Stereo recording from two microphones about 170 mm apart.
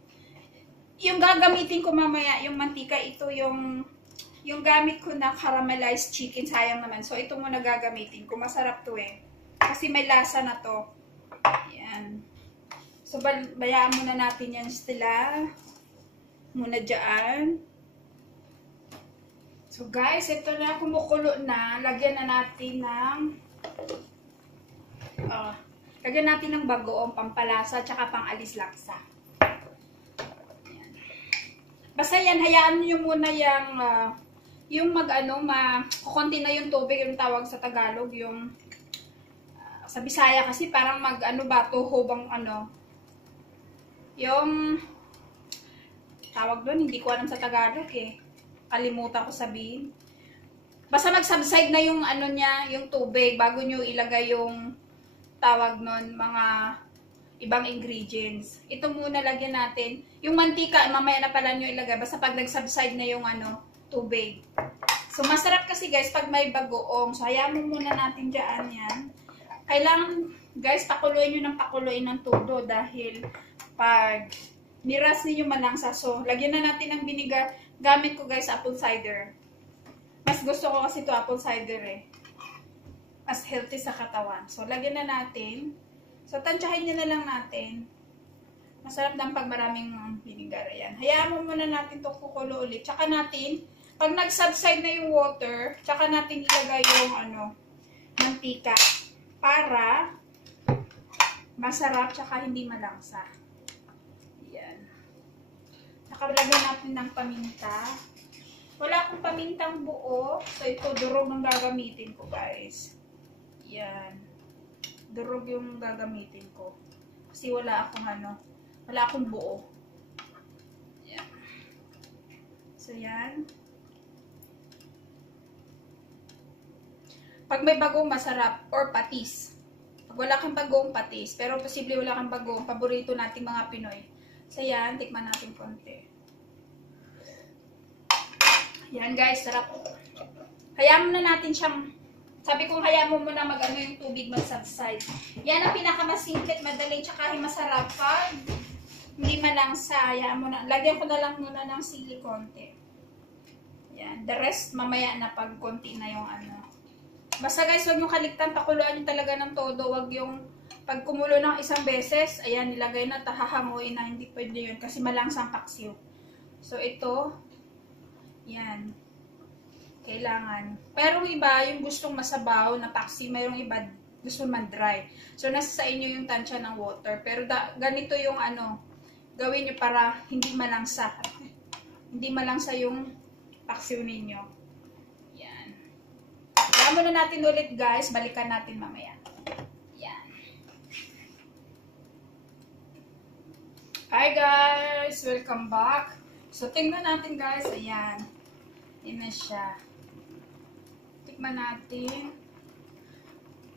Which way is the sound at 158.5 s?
30° right (ahead or behind).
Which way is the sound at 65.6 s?
30° right (ahead or behind).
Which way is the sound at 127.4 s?
25° right (ahead or behind).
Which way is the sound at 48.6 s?
25° right (ahead or behind).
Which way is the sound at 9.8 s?
40° right (ahead or behind).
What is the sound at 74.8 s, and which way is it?
A woman's voice, 35° right (ahead or behind).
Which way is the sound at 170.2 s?
25° right (ahead or behind).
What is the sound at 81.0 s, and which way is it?
A woman's voice, 35° right (ahead or behind).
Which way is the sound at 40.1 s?
35° right (ahead or behind).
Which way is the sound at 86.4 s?
25° right (ahead or behind).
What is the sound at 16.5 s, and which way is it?
A woman's voice, 40° right (ahead or behind).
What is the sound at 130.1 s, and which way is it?
A woman's voice, 25° right (ahead or behind).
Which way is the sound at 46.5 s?
30° right (ahead or behind).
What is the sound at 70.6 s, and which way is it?
A woman's voice, 30° right (ahead or behind).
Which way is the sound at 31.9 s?
35° right (ahead or behind).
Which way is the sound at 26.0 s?
35° right (ahead or behind).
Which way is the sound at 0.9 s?
35° right (ahead or behind).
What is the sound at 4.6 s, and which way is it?
A woman's voice, 40° right (ahead or behind).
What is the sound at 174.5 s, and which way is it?
A woman's voice, 25° right (ahead or behind).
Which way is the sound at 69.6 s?
30° right (ahead or behind).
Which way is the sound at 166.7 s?
25° right (ahead or behind).